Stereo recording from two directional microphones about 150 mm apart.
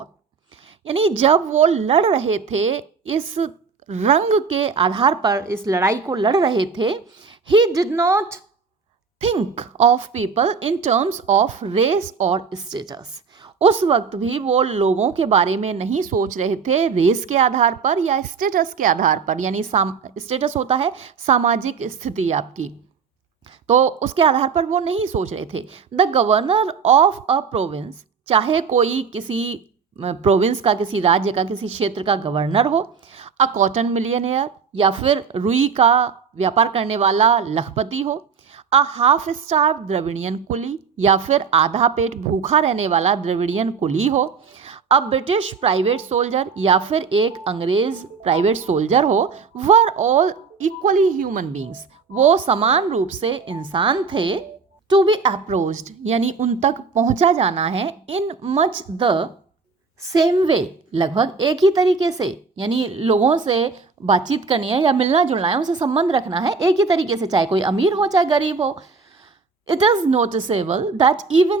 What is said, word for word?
यानी जब वो लड़ रहे थे, इस रंग के आधार पर इस लड़ाई को लड़ रहे थे, he did not think of people in terms of race और status. उस वक्त भी वो लोगों के बारे में नहीं सोच रहे थे रेस के आधार पर या स्टेटस के आधार पर, यानी स्टेटस होता है सामाजिक स्थिति आपकी, तो उसके आधार पर वो नहीं सोच रहे थे. The governor of a province, चाहे कोई किसी प्रोविंस का, किसी राज्य का, किसी क्षेत्र का गवर्नर हो, अ कॉटन मिलियनियर या फिर रुई का व्यापार करने वाला लखपति हो, अ हाफ स्टार्व द्रविडियन कुली या फिर आधा पेट भूखा रहने वाला द्रविडियन कुली हो, अ ब्रिटिश प्राइवेट सोल्जर या फिर एक अंग्रेज प्राइवेट सोल्जर हो, were all equally human beings, वो समान रूप से इंसान थे. टू बी अप्रोच्ड, यानी उन तक पहुंचा जाना है. In much the same way, लगभग एक ही तरीके से, यानी लोगों से बातचीत करनी है या मिलना जुलना है, उनसे संबंध रखना है एक ही तरीके से, चाहे कोई अमीर हो चाहे गरीब हो. It is noticeable that even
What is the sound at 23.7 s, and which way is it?
A woman's voice, 50° right (ahead or behind).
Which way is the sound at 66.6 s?
25° right (ahead or behind).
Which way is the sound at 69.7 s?
30° right (ahead or behind).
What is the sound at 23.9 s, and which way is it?
A woman's voice, 50° right (ahead or behind).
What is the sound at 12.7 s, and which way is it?
A woman's voice, 25° right (ahead or behind).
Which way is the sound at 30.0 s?
45° right (ahead or behind).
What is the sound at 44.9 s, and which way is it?
A woman's voice, 40° right (ahead or behind).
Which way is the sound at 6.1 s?
30° right (ahead or behind).